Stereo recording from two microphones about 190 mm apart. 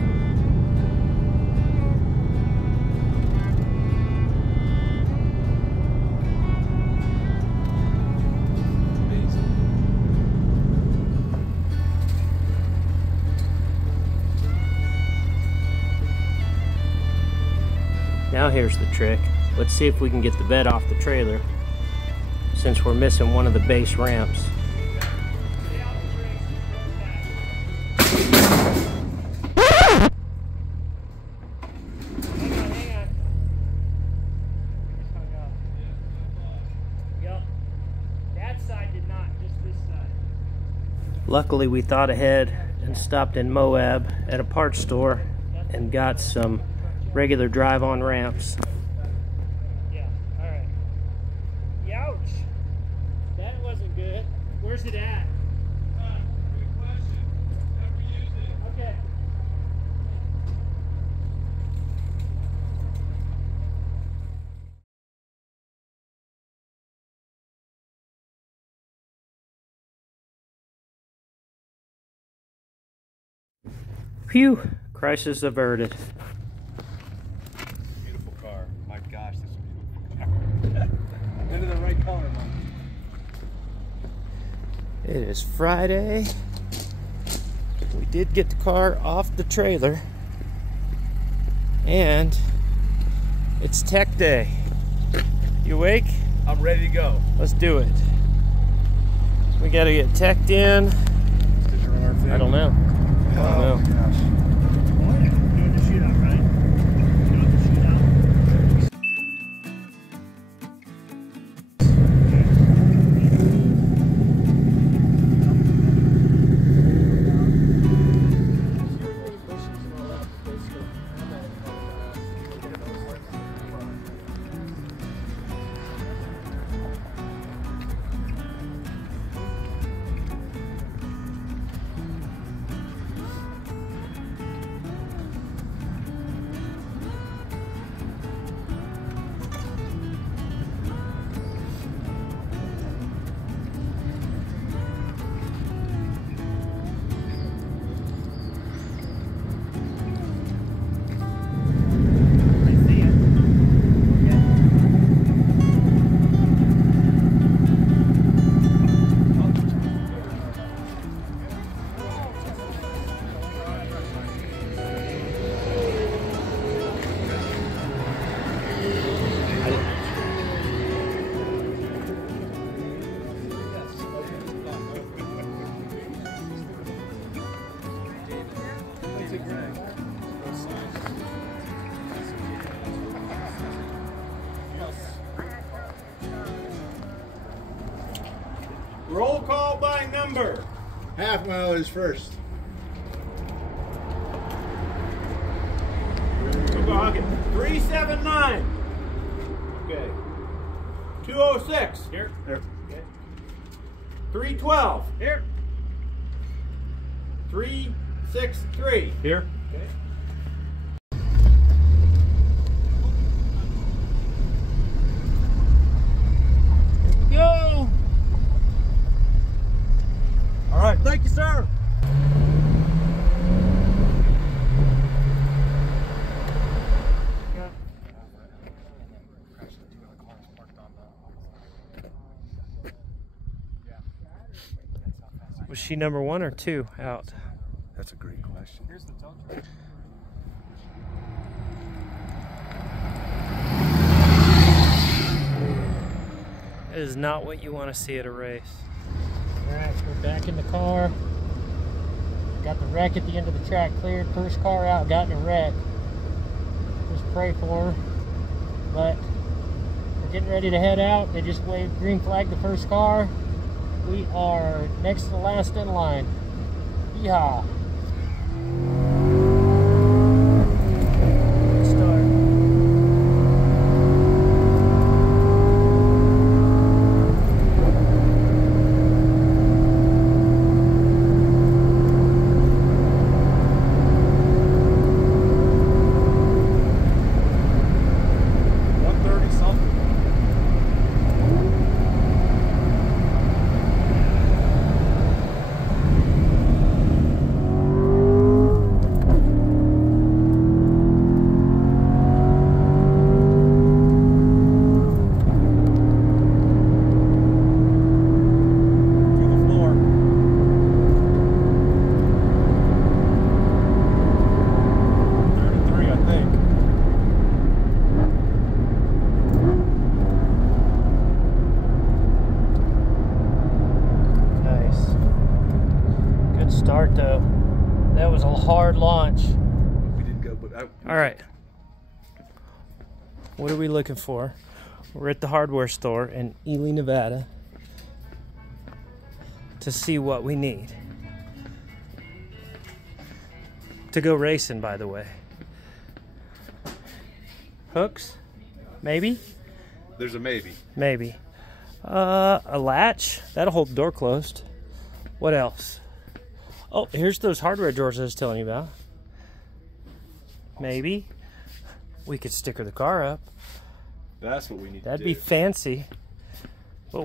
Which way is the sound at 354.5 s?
20° right (ahead or behind).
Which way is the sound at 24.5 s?
Centre (ahead or behind).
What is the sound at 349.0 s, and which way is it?
Speech, centre (ahead or behind).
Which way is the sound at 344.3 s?
10° right (ahead or behind).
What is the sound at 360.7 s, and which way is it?
Speech, 5° right (ahead or behind).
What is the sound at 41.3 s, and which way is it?
Speech, 15° left (ahead or behind).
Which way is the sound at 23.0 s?
10° left (ahead or behind).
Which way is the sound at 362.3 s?
15° right (ahead or behind).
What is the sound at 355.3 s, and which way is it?
Speech, 15° right (ahead or behind).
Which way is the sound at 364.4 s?
30° right (ahead or behind).